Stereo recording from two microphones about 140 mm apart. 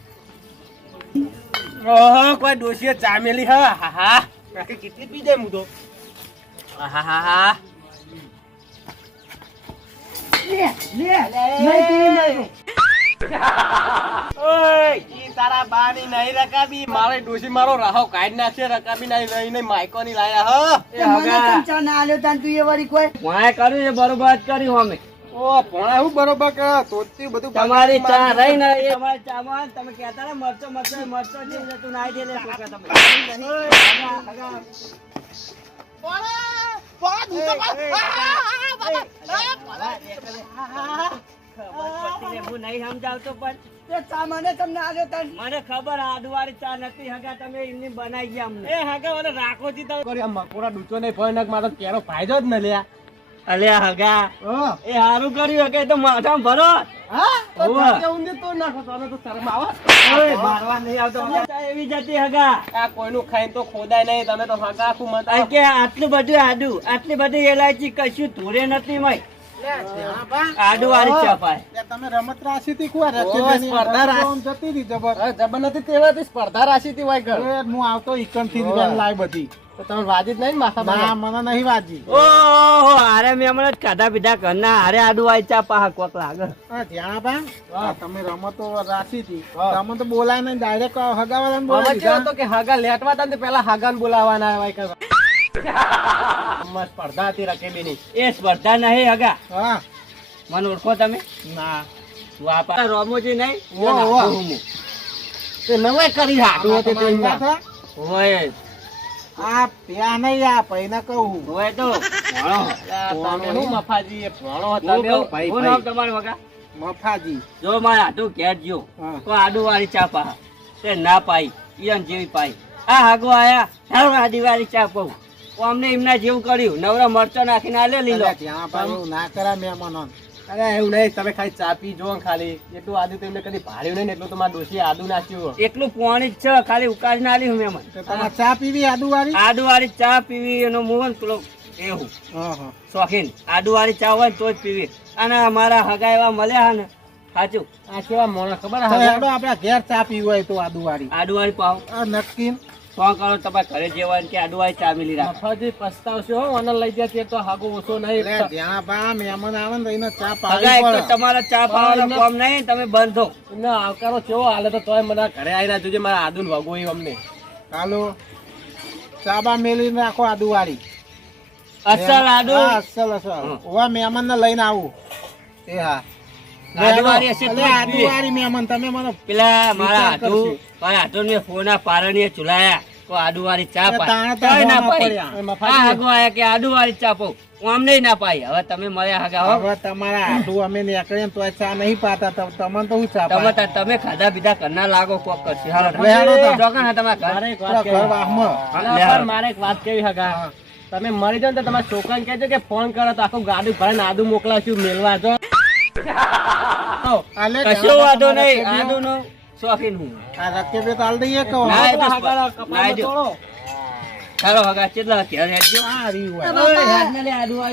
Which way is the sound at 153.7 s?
5° right (ahead or behind).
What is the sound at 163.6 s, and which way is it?
A man's voice, 10° left (ahead or behind).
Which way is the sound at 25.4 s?
20° right (ahead or behind).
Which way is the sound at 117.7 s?
20° right (ahead or behind).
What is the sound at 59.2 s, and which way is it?
Speech, 15° right (ahead or behind).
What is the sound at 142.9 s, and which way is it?
Speech, 15° right (ahead or behind).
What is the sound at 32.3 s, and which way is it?
Speech, 20° right (ahead or behind).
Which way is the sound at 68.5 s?
55° right (ahead or behind).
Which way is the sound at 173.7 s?
5° right (ahead or behind).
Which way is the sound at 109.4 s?
Centre (ahead or behind).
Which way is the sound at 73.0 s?
25° right (ahead or behind).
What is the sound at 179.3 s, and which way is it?
Speech, 25° right (ahead or behind).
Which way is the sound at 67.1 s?
90° right.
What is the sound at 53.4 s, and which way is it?
A man's voice, 90° right.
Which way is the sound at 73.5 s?
10° right (ahead or behind).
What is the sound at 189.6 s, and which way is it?
Speech, 10° right (ahead or behind).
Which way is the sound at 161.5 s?
20° right (ahead or behind).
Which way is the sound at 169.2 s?
5° right (ahead or behind).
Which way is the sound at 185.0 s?
5° right (ahead or behind).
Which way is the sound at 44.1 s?
15° left (ahead or behind).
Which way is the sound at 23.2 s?
Centre (ahead or behind).